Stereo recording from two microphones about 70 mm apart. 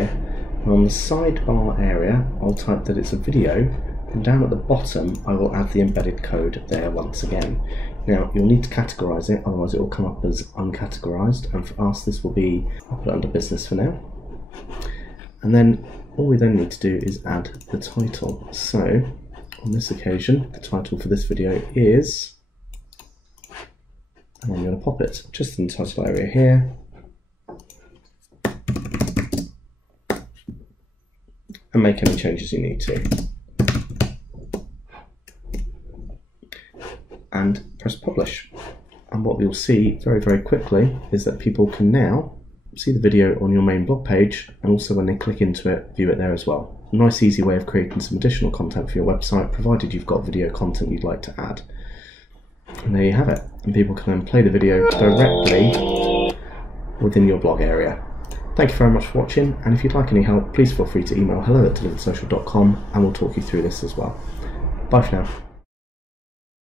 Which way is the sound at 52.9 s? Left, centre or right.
Left.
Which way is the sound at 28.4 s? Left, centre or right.
Left.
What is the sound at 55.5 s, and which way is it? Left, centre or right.
Music, left.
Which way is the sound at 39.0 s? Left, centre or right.
Left.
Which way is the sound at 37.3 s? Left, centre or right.
Left.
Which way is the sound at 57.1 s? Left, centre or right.
Left.